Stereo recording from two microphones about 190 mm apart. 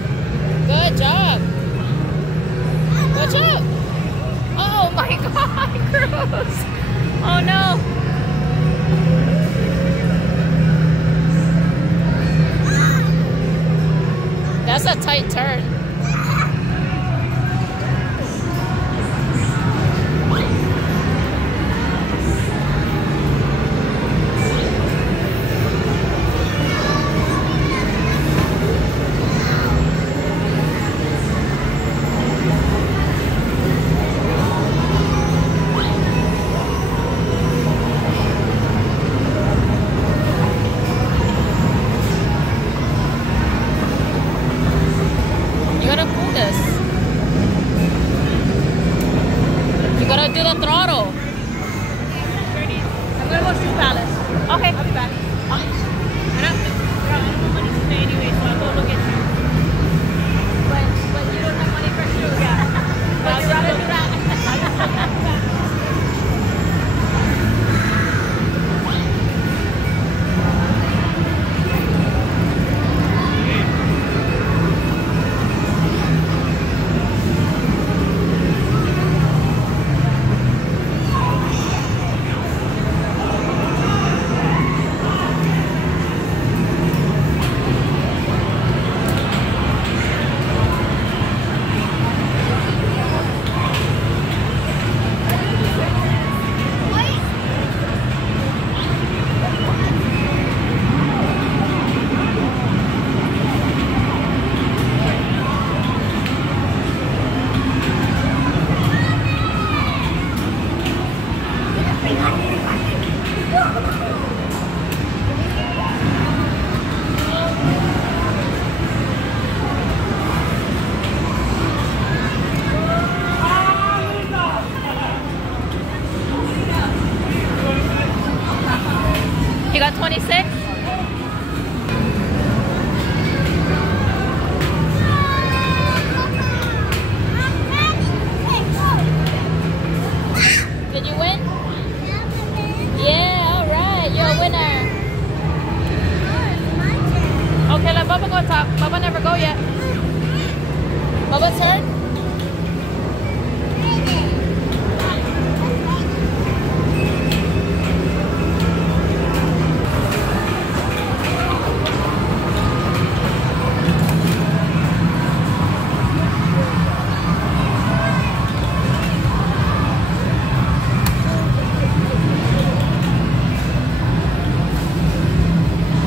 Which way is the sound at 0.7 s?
35° left (ahead or behind).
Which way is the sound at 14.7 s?
25° left (ahead or behind).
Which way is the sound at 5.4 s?
Centre (ahead or behind).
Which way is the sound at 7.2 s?
5° left (ahead or behind).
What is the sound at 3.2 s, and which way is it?
Vehicle, 35° left (ahead or behind).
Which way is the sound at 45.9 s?
20° left (ahead or behind).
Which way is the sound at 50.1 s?
25° left (ahead or behind).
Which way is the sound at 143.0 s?
25° left (ahead or behind).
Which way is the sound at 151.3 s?
30° left (ahead or behind).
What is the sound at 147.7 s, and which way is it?
Vehicle, centre (ahead or behind).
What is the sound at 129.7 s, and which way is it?
Music, 5° left (ahead or behind).